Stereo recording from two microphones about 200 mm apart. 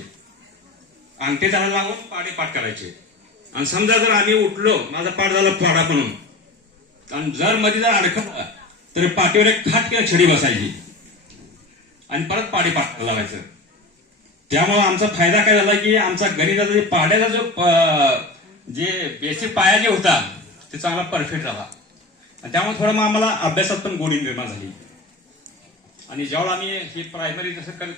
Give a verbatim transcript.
आणि ते त्याला लावून पाढे पाठ करायचे. आणि समजा जर आम्ही उठलो, माझा पाठ झाला पाढा म्हणून, आणि जर मध्ये जर अडकला तर पाठीवर एक खाट किंवा छडी बसायची आणि परत पाढे पाठ लावायचं. त्यामुळे आमचा फायदा काय झाला की आमचा गणिताचा जे पाढ्याचा जो जे बेसिक पाया जे होता ते चांगला परफेक्ट झाला. आणि त्यामुळे थोडं मग आम्हाला अभ्यासात पण गोडी निर्माण झाली. आणि जेव्हा आम्ही ही प्रायमरी जसं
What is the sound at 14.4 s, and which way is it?
A man's voice, 30° right (ahead or behind).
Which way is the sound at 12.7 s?
30° right (ahead or behind).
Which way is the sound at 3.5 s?
50° right (ahead or behind).